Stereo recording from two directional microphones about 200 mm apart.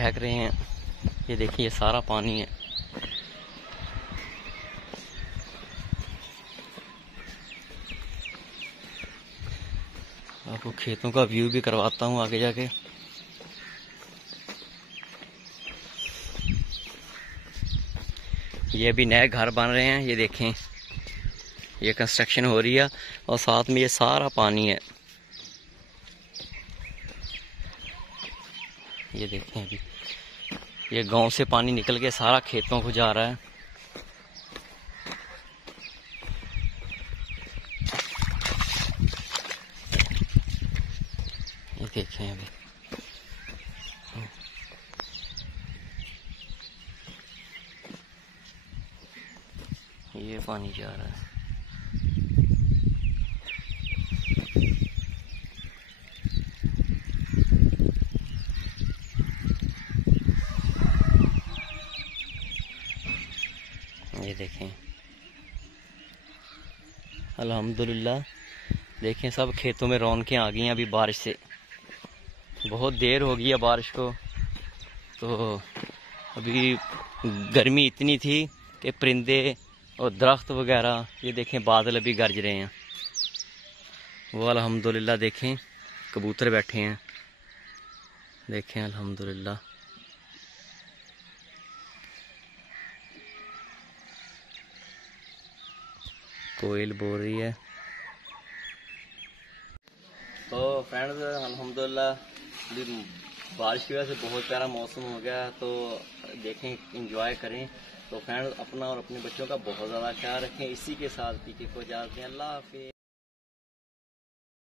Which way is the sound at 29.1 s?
5° left (ahead or behind).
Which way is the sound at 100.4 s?
5° left (ahead or behind).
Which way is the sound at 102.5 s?
Centre (ahead or behind).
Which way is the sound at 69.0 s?
5° right (ahead or behind).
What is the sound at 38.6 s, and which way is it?
Boat, 15° left (ahead or behind).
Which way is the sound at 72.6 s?
Centre (ahead or behind).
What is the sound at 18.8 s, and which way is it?
Speech, 10° left (ahead or behind).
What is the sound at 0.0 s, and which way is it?
Speech, centre (ahead or behind).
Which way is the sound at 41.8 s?
5° left (ahead or behind).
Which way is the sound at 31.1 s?
Centre (ahead or behind).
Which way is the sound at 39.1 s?
Centre (ahead or behind).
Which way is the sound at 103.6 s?
Centre (ahead or behind).